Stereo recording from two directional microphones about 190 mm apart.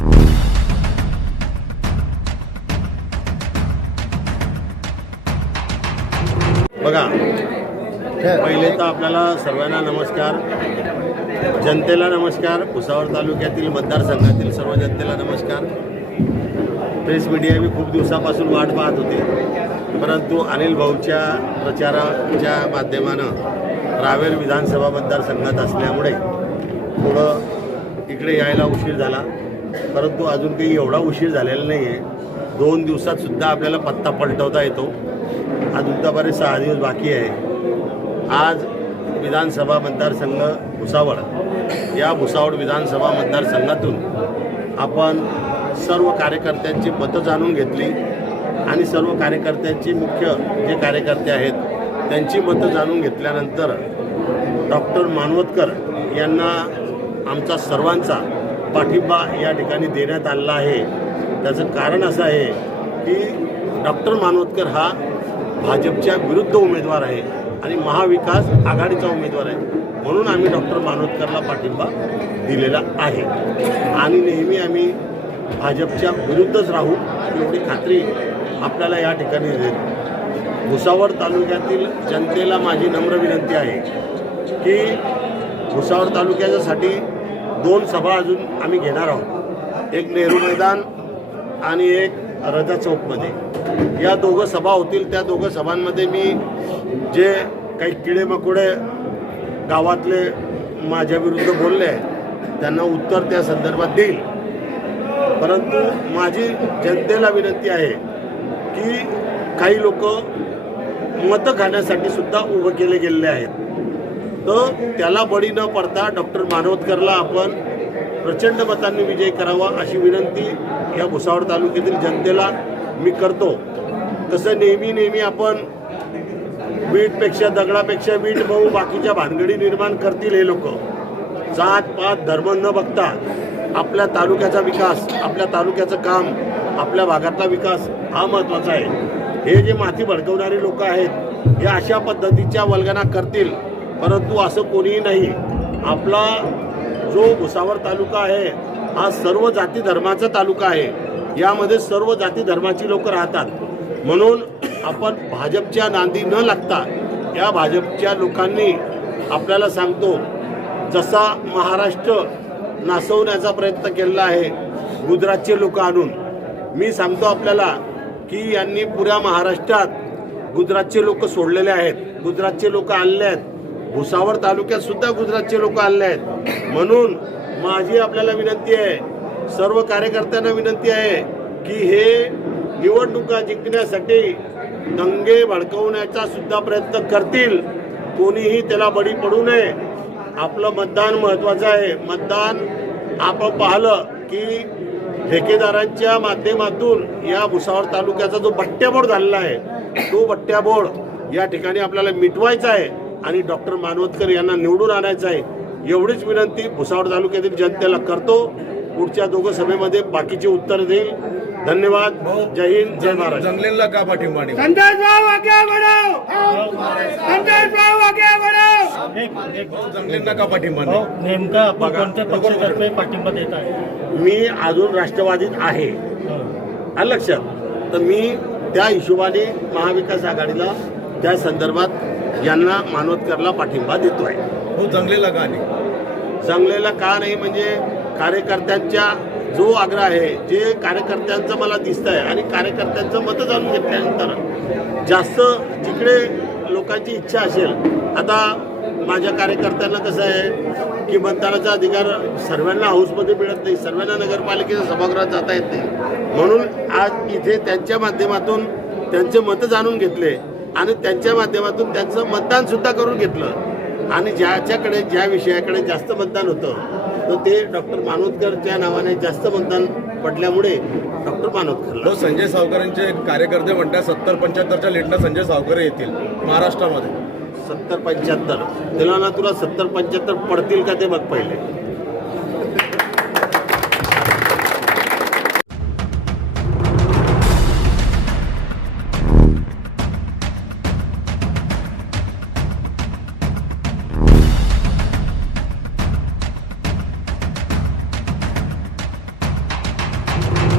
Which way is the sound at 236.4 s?
10° right (ahead or behind).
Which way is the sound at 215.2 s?
60° left (ahead or behind).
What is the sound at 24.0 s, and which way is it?
A man's voice, 5° right (ahead or behind).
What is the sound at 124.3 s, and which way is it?
A man's voice, 10° right (ahead or behind).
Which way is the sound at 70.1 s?
10° right (ahead or behind).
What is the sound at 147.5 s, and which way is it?
A man's voice, 10° right (ahead or behind).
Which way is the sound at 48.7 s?
10° right (ahead or behind).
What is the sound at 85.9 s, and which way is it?
A man's voice, 10° right (ahead or behind).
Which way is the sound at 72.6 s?
10° right (ahead or behind).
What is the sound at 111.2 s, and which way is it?
A man's voice, 10° right (ahead or behind).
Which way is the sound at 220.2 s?
65° right (ahead or behind).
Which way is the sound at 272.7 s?
70° right (ahead or behind).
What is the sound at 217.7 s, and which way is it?
Speech, 60° left (ahead or behind).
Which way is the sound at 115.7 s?
5° right (ahead or behind).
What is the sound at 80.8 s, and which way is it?
A man's voice, 10° right (ahead or behind).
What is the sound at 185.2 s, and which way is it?
Speech, 5° right (ahead or behind).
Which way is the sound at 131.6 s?
10° right (ahead or behind).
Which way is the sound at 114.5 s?
10° right (ahead or behind).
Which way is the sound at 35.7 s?
10° right (ahead or behind).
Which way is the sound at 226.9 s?
10° right (ahead or behind).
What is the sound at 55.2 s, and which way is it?
A man's voice, 10° right (ahead or behind).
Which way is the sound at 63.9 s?
5° right (ahead or behind).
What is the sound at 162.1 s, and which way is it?
A man's voice, 10° right (ahead or behind).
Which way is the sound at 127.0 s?
10° right (ahead or behind).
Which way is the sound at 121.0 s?
10° right (ahead or behind).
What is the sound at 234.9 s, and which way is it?
A man's voice, 70° right (ahead or behind).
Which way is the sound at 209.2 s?
10° right (ahead or behind).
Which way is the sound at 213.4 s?
70° right (ahead or behind).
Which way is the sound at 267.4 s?
15° right (ahead or behind).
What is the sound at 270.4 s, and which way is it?
Speech, 15° right (ahead or behind).